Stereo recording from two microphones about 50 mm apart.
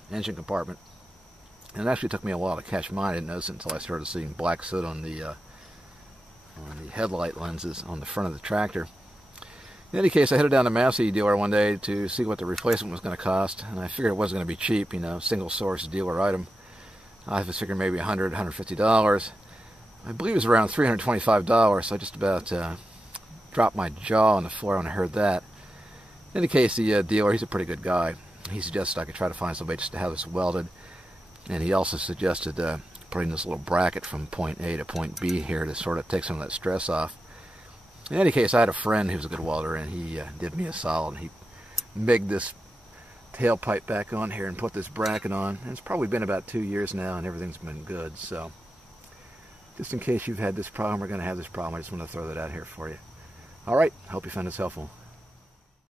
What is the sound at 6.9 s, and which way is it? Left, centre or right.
Speech, centre.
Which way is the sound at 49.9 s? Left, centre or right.
Right.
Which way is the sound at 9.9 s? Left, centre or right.
Right.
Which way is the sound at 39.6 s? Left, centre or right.
Right.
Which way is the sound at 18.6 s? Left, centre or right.
Right.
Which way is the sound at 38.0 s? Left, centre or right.
Right.